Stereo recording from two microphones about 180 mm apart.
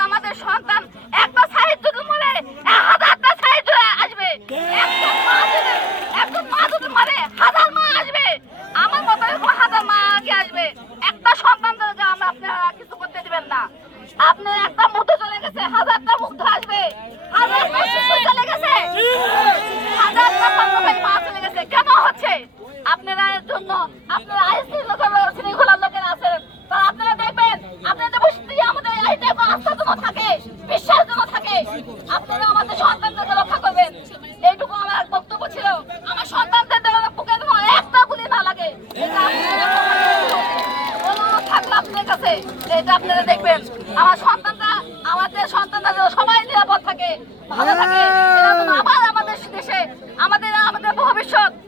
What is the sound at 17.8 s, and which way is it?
Chatter, centre (ahead or behind).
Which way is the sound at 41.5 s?
5° left (ahead or behind).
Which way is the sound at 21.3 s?
10° left (ahead or behind).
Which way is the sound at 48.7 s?
10° left (ahead or behind).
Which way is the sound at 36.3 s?
5° left (ahead or behind).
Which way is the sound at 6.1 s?
10° left (ahead or behind).